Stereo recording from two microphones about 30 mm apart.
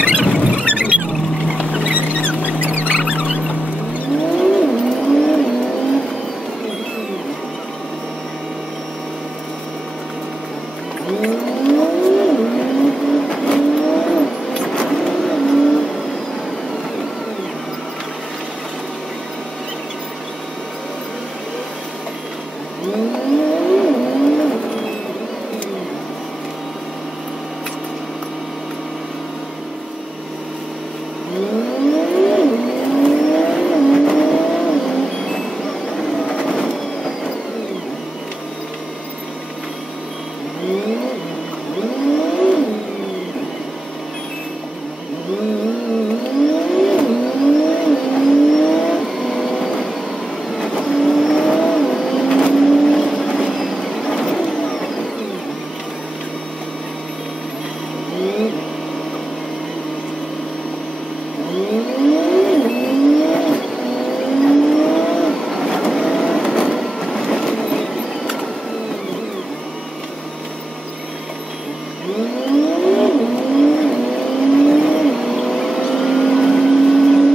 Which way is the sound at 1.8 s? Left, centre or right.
Right.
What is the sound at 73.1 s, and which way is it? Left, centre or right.
Vehicle, centre.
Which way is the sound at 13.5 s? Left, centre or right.
Left.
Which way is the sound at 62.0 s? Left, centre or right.
Left.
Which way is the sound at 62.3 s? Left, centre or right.
Centre.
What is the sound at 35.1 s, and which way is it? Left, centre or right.
Music, centre.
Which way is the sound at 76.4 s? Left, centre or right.
Centre.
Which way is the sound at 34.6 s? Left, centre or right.
Centre.